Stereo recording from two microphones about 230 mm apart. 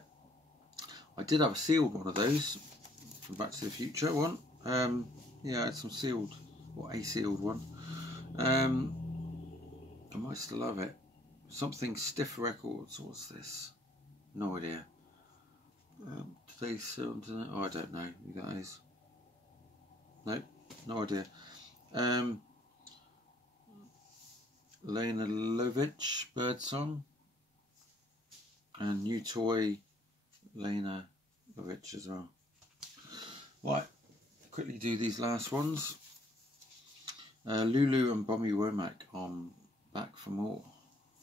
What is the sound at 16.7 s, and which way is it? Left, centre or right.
Speech, right.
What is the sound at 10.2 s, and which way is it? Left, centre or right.
Speech, centre.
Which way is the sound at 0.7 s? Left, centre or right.
Centre.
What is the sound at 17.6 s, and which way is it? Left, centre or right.
Speech, centre.